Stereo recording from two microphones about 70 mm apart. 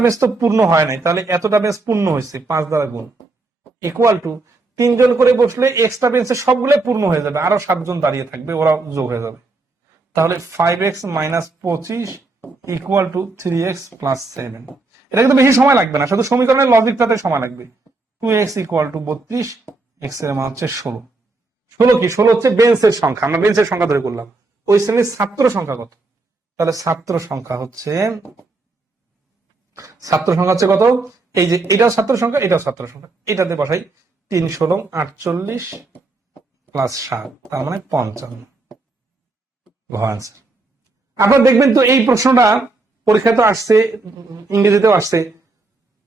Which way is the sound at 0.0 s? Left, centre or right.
Right.